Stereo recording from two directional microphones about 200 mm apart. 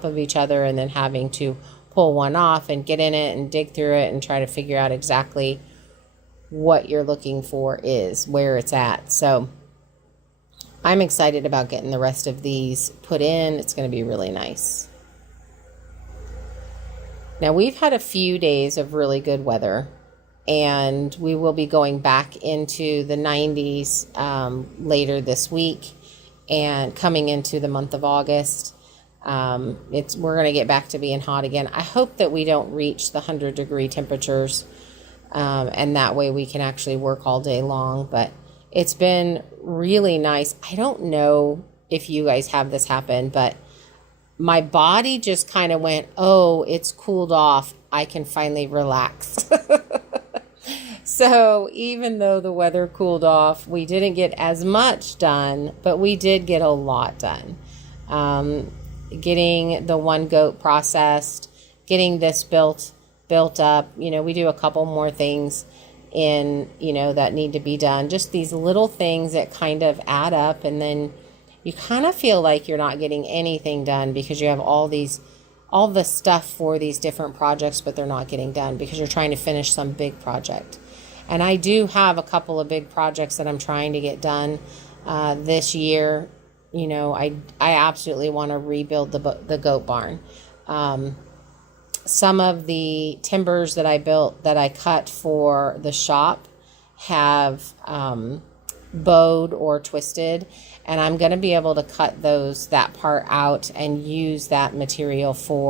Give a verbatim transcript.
of each other and then having to pull one off and get in it and dig through it and try to figure out exactly what you're looking for is, where it's at. So I'm excited about getting the rest of these put in. It's going to be really nice. Now we've had a few days of really good weather, and we will be going back into the nineties um, later this week and coming into the month of August. Um, it's we're going to get back to being hot again. I hope that we don't reach the one hundred degree temperatures, um, and that way we can actually work all day long. But it's been really nice. I don't know if you guys have this happen, but my body just kind of went, oh, it's cooled off. I can finally relax. So even though the weather cooled off, we didn't get as much done, but we did get a lot done. Um, getting the one goat processed, getting this built built up. You know, we do a couple more things in, you know, that need to be done. Just these little things that kind of add up, and then you kind of feel like you're not getting anything done because you have all these, all the stuff for these different projects, but they're not getting done because you're trying to finish some big project. And I do have a couple of big projects that I'm trying to get done uh, this year. You know, I I absolutely want to rebuild the the goat barn. Um, some of the timbers that I built, that I cut for the shop, have um, bowed or twisted, and I'm going to be able to cut those that part out and use that material for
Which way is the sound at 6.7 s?
35° right (ahead or behind).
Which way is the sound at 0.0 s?
35° right (ahead or behind).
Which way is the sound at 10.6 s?
35° right (ahead or behind).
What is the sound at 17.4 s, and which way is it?
A woman's voice, 35° right (ahead or behind).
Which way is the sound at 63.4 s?
35° right (ahead or behind).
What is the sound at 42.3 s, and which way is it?
Speech, 35° right (ahead or behind).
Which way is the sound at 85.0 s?
35° right (ahead or behind).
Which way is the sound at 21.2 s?
35° right (ahead or behind).